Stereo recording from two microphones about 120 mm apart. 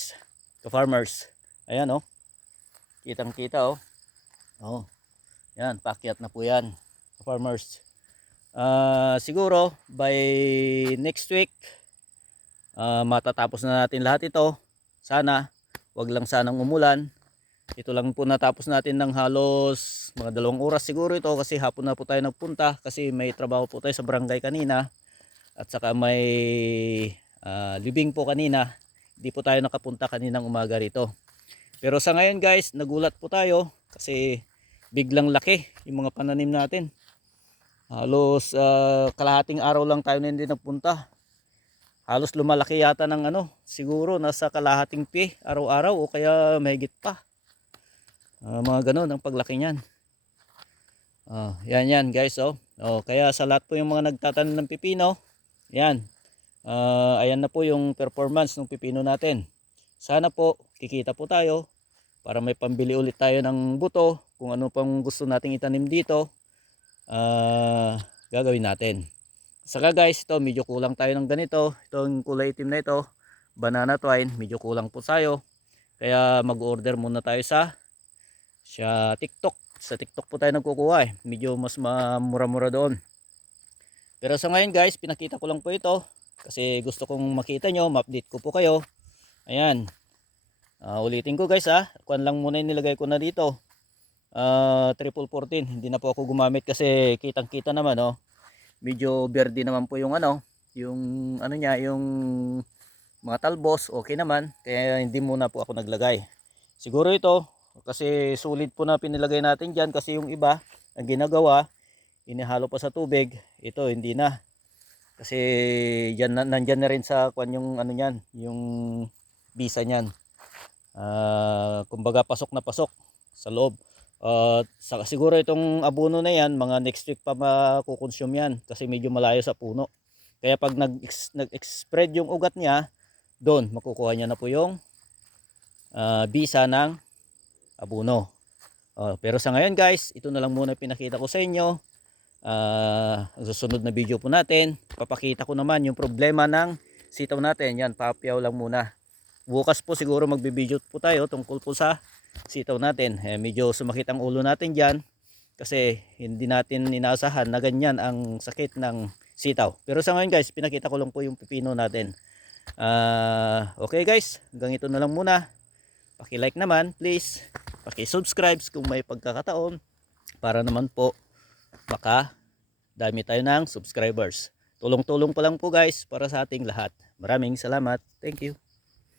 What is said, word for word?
ka-farmers. Ayan oh. Kitang kita oh. Oh. Yan, paakyat na po yan, ka-farmers. Uh, siguro by next week uh, matatapos na natin lahat ito. Sana wag lang sanang umulan. Ito lang po natapos natin ng halos mga dalawang oras siguro ito, kasi hapon na po tayo nagpunta kasi may trabaho po tayo sa barangay kanina at saka may uh, libing po kanina. Hindi po tayo nakapunta kaninang umaga rito. Pero sa ngayon guys, nagulat po tayo kasi biglang laki yung mga pananim natin. Halos uh, kalahating araw lang tayo na hindi nagpunta. Halos lumalaki yata ng ano, siguro nasa kalahating pi araw-araw o kaya mahigit pa. Uh, mga ganon ang paglaki niyan. Uh, yan yan guys oh. Oh, kaya sa lahat po yung mga nagtatanim ng pipino, yan. Uh, ayan na po yung performance ng pipino natin. Sana po kikita po tayo para may pambili ulit tayo ng buto. Kung ano pang gusto nating itanim dito, uh, gagawin natin. Saka guys, ito medyo kulang tayo ng ganito. Itong kulay itim na ito, banana twine, medyo kulang po tayo. Kaya mag-order muna tayo sa sa TikTok. Sa TikTok po tayo nagkukuha eh. Medyo mas mura-mura doon. Pero sa ngayon guys, pinakita ko lang po ito kasi gusto kong makita nyo, ma-update ko po kayo. Ayan. Uh, ulitin ko guys ha. Kuan lang muna yung nilagay ko na dito. Uh, triple fourteen. Hindi na po ako gumamit kasi kitang-kita naman oh. Medyo verde naman po yung ano, yung ano niya, yung mga talbos, okay naman. Kaya hindi muna po ako naglagay. Siguro ito kasi sulit po na pinilagay natin dyan kasi yung iba ang ginagawa inihalo pa sa tubig. Ito hindi na kasi dyan, nandyan na rin sa kwan yung ano nyan, yung bisa nyan. Uh, kumbaga pasok na pasok sa loob. Uh, sa, siguro itong abono na yan mga next week pa makukonsume yan kasi medyo malayo sa puno. Kaya pag nag-spread yung ugat niya doon makukuha niya na po yung uh, bisa ng abono. Uh, pero sa ngayon guys, ito na lang muna pinakita ko sa inyo. Uh, ang susunod na video po natin, papakita ko naman yung problema ng sitaw natin. Yan, papyaw lang muna. Bukas po siguro magbibideo po tayo tungkol po sa sitaw natin. Eh, medyo sumakit ang ulo natin dyan kasi hindi natin inaasahan na ganyan ang sakit ng sitaw. Pero sa ngayon guys, pinakita ko lang po yung pipino natin. Uh, okay guys, hanggang ito na lang muna. Paki-like naman please, paki-subscribe kung may pagkakataon para naman po baka dami tayo ng subscribers. Tulong-tulong pa lang po guys para sa ating lahat. Maraming salamat. Thank you.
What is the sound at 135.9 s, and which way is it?
Speech, 50° left (ahead or behind).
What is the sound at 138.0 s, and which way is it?
Speech, 40° left (ahead or behind).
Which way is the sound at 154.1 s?
35° left (ahead or behind).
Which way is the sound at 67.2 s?
90° left.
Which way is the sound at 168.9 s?
40° left (ahead or behind).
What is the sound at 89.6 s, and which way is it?
Speech, 55° left (ahead or behind).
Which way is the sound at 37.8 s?
70° left (ahead or behind).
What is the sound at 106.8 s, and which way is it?
Speech, 45° left (ahead or behind).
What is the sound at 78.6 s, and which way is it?
Speech, 70° left (ahead or behind).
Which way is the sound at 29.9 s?
40° left (ahead or behind).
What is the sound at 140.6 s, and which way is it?
Speech, 45° left (ahead or behind).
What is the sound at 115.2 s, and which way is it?
Speech, 20° left (ahead or behind).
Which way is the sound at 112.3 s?
30° left (ahead or behind).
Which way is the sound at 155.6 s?
35° left (ahead or behind).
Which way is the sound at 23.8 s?
40° left (ahead or behind).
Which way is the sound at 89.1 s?
60° left (ahead or behind).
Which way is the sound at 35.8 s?
80° left.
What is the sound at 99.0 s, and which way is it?
Speech, 25° left (ahead or behind).